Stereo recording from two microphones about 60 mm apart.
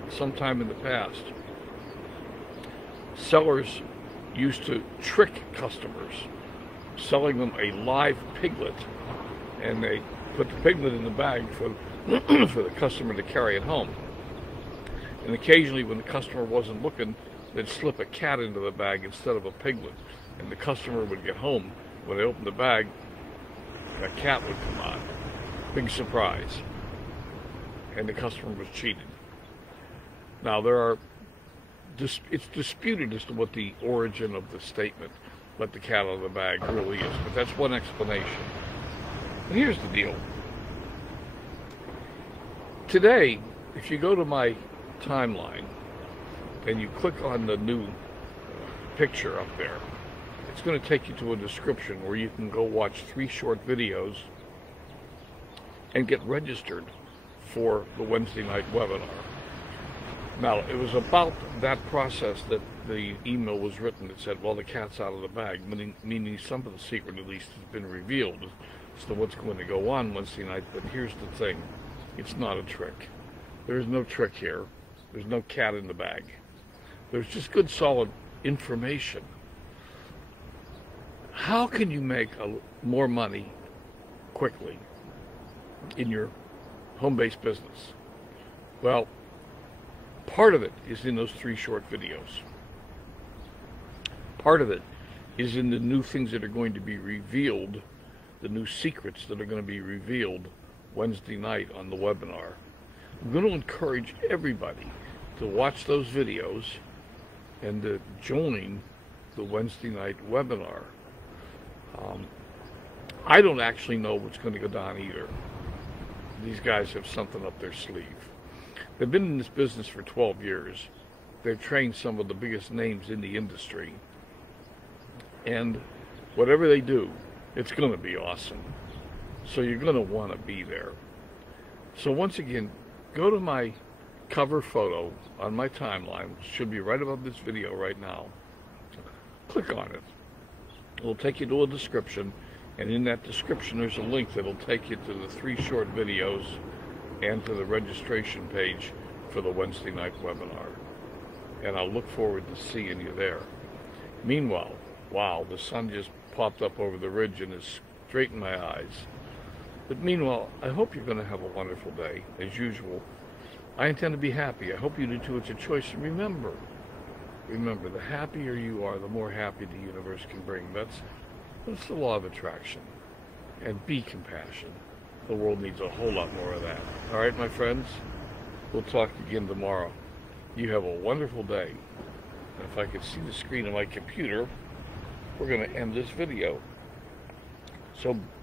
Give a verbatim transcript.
sometime in the past, sellers used to trick customers, selling them a live piglet, and they put the piglet in the bag for, for the customer to carry it home. And occasionally, when the customer wasn't looking, they'd slip a cat into the bag instead of a piglet. And the customer would get home. When they opened the bag, a cat would come out. Big surprise. And the customer was cheated. Now, there are, it's disputed as to what the origin of the statement, let the cat out of the bag, really is. But that's one explanation. And here's the deal. Today, if you go to my timeline and you click on the new picture up there, it's going to take you to a description where you can go watch three short videos and get registered for the Wednesday night webinar. Now, it was about that process that the email was written that said, well, the cat's out of the bag, meaning, meaning some of the secret at least has been revealed as to what's going to go on Wednesday night. But here's the thing. It's not a trick. There's no trick here. There's no cat in the bag. There's just good, solid information. How can you make a, more money quickly in your home-based business? Well, part of it is in those three short videos. Part of it is in the new things that are going to be revealed, the new secrets that are going to be revealed Wednesday night on the webinar. I'm going to encourage everybody to watch those videos and to join the Wednesday night webinar. Um, I don't actually know what's going to go down either. These guys have something up their sleeve. They've been in this business for twelve years. They've trained some of the biggest names in the industry. And whatever they do, it's going to be awesome. So you're going to want to be there. So once again, go to my cover photo on my timeline, which should be right above this video right now. Click on it. It'll take you to a description, and in that description there's a link that'll take you to the three short videos and to the registration page for the Wednesday night webinar. And I'll look forward to seeing you there. Meanwhile, wow, the sun just popped up over the ridge and is straight in my eyes. But meanwhile, I hope you're going to have a wonderful day, as usual. I intend to be happy. I hope you do too. It's a choice. And remember, remember, the happier you are, the more happy the universe can bring. That's, that's the law of attraction. And be compassionate. The world needs a whole lot more of that. All right, my friends? We'll talk again tomorrow. You have a wonderful day. And if I could see the screen of my computer, we're going to end this video. So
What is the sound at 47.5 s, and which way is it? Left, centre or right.
Speech, centre.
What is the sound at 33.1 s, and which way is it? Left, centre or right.
Speech, centre.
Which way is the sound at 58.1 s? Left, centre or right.
Left.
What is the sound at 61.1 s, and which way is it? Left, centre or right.
Speech, centre.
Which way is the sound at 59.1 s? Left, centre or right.
Right.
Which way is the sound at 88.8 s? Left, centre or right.
Centre.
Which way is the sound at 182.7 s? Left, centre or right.
Centre.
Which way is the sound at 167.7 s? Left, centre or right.
Centre.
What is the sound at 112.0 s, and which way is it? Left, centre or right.
Speech, left.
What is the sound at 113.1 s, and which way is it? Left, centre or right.
Speech, centre.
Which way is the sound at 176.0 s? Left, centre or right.
Left.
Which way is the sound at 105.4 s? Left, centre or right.
Left.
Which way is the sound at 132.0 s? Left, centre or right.
Centre.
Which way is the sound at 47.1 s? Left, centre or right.
Centre.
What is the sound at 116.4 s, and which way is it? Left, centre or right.
Speech, centre.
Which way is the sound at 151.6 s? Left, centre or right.
Centre.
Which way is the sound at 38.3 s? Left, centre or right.
Right.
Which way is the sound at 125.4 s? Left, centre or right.
Centre.